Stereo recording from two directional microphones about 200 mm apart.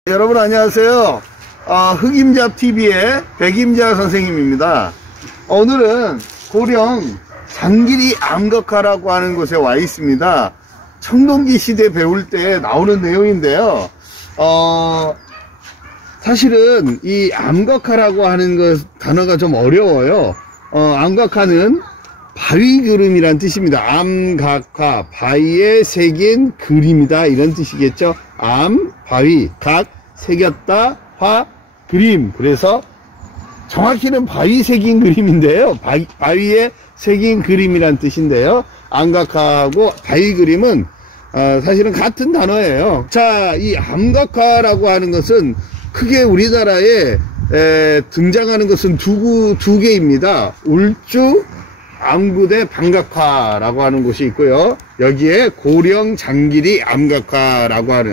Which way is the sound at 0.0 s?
15° left (ahead or behind).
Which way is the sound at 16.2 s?
50° left (ahead or behind).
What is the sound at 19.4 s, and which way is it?
Speech, 45° left (ahead or behind).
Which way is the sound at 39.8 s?
45° left (ahead or behind).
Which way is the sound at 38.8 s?
30° left (ahead or behind).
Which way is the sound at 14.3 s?
25° left (ahead or behind).